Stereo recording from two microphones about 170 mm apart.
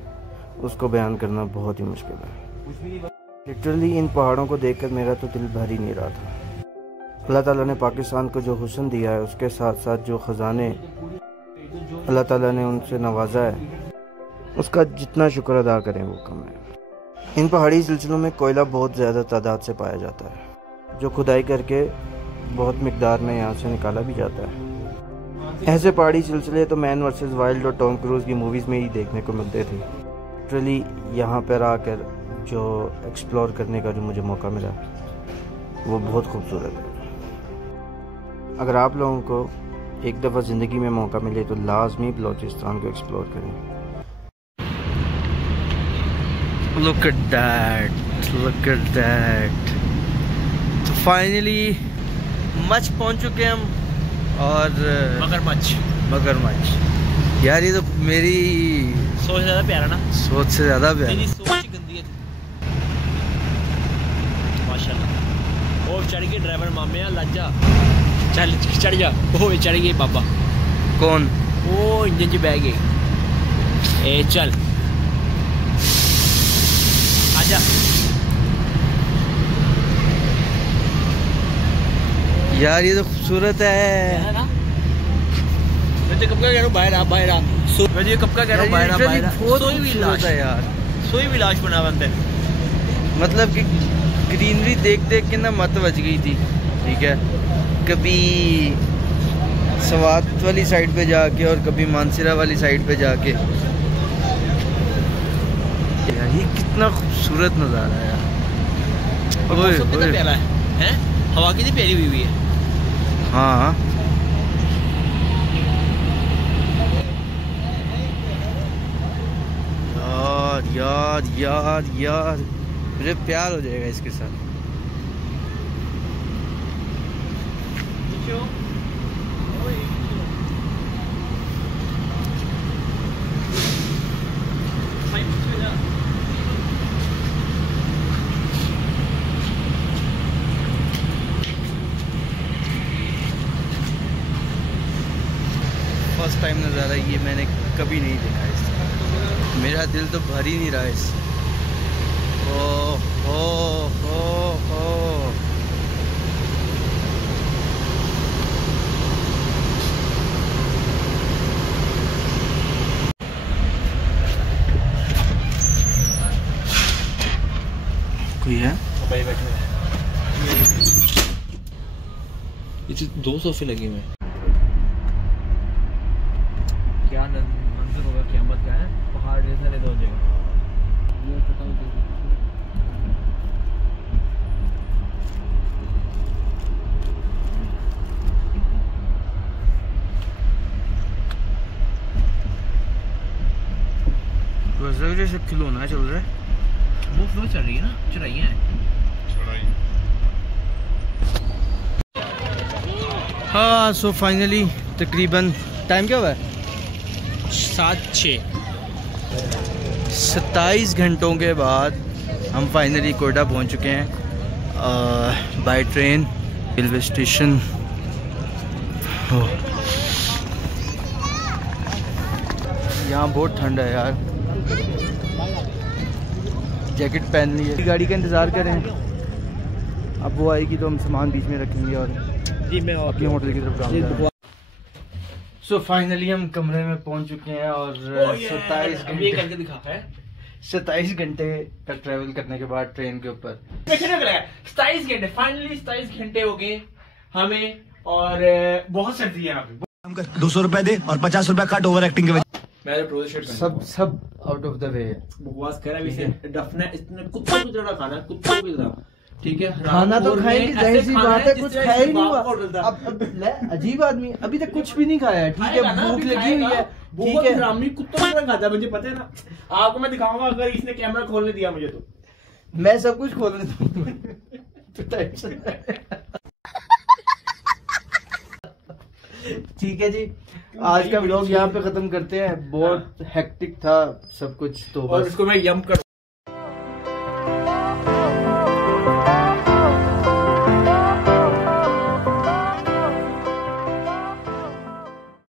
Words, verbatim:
उसको बयान करना बहुत ही मुश्किल है। लिटरली इन पहाड़ों को देखकर मेरा तो दिल भर ही नहीं रहा था। अल्लाह ताला ने पाकिस्तान को जो हुस्न दिया है, उसके साथ साथ जो ख़जाने अल्लाह ताला ने उनसे नवाजा है, उसका जितना शुक्र अदा करें वो कम है। इन पहाड़ी सिलसिलों में कोयला बहुत ज़्यादा तादाद से पाया जाता है, जो खुदाई करके बहुत मिकदार में यहाँ से निकाला भी जाता है। ऐसे पहाड़ी सिलसिले तो मैन वर्सेस वाइल्ड और टॉम क्रूज की मूवीज़ में ही देखने को मिलते थे। लिटरली यहाँ पर आकर जो एक्सप्लोर करने का जो मुझे मौका मिला वो बहुत खूबसूरत है। अगर आप लोगों को एक दफ़ा ज़िंदगी में मौका मिले तो लाजमी बलोचिस्तान को एक्सप्लोर करें। Look at that, look at that। तो फाइनली मच पहुंच चुके हम, और मगरमच्छ मगरमच्छ यार ये तो मेरी सोच से ज़्यादा प्यारा ना, सोच से ज़्यादा प्यारा। मेरी सोच ही गंदी है माशाल्लाह। और चढ़ गए ड्राइवर मामे लाजा, चल चढ़ जा। वो चढ़ गए बाबा। कौन? वो इंजन च बह गए। ए चल आजा। यार ये तो खूबसूरत है ना। मैं कब का कह रहा हूँ बाहर आ बाहर आ। मैं ये कब का कह रहा हूँ बाहर आ बाहर आ। सोई भी लाश है यार, सोई भी लाश बना बनता है। मतलब कि ग्रीनरी देख देख के ना मत बच गई थी। ठीक है, कभी सवात वाली साइड पे जाके और कभी मानसरा वाली साइड पे जाके। यार ये कितना खूबसूरत नज़ारा है यार। और मौसम कितना प्यारा है, हैं? हवा कितनी प्यारी हुई हुई है। हाँ यार यार यार यार मुझे प्यार हो जाएगा इसके साथ। फर्स्ट टाइम नज़ारा ये मैंने कभी नहीं देखा इस तरह। मेरा दिल तो भर ही नहीं रहा इस। ओ हो हो हो कोई है भाई बैठे। ये दो सोफे लगे हुए हैं। क्या मंजर होगा क़यामत का है। पहाड़ जैसा नहीं हो जाएगा। तो जैसे खिलौना चल रहा है। वो फ्लो चल रही है ना, चढ़ाइयाँ हैं। हाँ सो फाइनली तकरीबन टाइम क्या हुआ है? सात छः सत्ताईस घंटों के बाद हम फाइनली कोयटा पहुंच चुके हैं बाय ट्रेन रेलवे स्टेशन। यहाँ बहुत ठंड है यार, जैकेट पहन ली है। गाड़ी का इंतज़ार करें, अब वो आएगी तो हम सामान बीच में रखेंगे और जी मैं अपने होटल की तरफ जाऊँगा। सो फाइनली हम कमरे में पहुंच चुके हैं और सत्ताईस घंटे करके दिखा है सत्ताईस घंटे का ट्रैवल करने के बाद ट्रेन के ऊपर सत्ताईस घंटे फाइनली सत्ताईस घंटे हो गए हमें। और बहुत सर्दी है यहाँ पे। दो सौ रुपए दे और पचास रुपए कट ओवर एक्टिंग के वजह। सब सब आउट ऑफ द वे है। बकवास कर रहा है डफना इतने कुत्तों की तरह खाना, कुत्तों की तरह। ठीक है, खाना तो खाएंगे, जाहिर सी बात है, कुछ खाया ही नहीं हुआ। अब अब अजीब आदमी अभी तक कुछ भी नहीं खाया है। ठीक है, भूख लगी हुई है। ठीक है, रामी कुत्तों की तरह खाता है, मुझे पता है ना। आपको मैं दिखाऊंगा अगर इसने कैमरा खोलने दिया मुझे तो मैं सब कुछ खोलने दूंगा। ठीक है जी, आज का व्लॉग यहाँ पे खत्म करते हैं। बहुत हेक्टिक था सब कुछ, तो और इसको मैं यम कर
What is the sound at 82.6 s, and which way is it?
Speech, 15° left (ahead or behind).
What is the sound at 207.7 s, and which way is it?
Speech, 90° left.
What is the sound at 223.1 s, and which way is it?
Speech, 10° right (ahead or behind).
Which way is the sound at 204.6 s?
20° left (ahead or behind).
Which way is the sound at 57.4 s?
15° left (ahead or behind).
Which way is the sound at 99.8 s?
10° left (ahead or behind).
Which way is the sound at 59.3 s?
35° left (ahead or behind).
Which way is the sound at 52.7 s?
Centre (ahead or behind).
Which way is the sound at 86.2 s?
90° left.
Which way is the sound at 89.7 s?
20° left (ahead or behind).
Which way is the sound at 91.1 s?
30° left (ahead or behind).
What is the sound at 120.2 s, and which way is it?
Vehicle, 10° left (ahead or behind).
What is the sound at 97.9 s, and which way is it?
Speech, 5° left (ahead or behind).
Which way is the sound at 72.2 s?
30° left (ahead or behind).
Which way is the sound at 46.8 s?
10° left (ahead or behind).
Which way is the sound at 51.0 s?
10° left (ahead or behind).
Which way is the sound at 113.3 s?
5° left (ahead or behind).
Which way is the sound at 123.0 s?
5° left (ahead or behind).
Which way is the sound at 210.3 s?
Centre (ahead or behind).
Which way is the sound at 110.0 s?
30° left (ahead or behind).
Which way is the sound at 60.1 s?
15° left (ahead or behind).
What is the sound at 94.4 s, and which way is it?
Speech, 15° left (ahead or behind).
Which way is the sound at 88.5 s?
Centre (ahead or behind).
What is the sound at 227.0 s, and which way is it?
Vehicle, 5° left (ahead or behind).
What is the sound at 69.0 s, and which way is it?
Speech, 40° left (ahead or behind).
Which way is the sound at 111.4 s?
40° left (ahead or behind).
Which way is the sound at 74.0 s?
35° left (ahead or behind).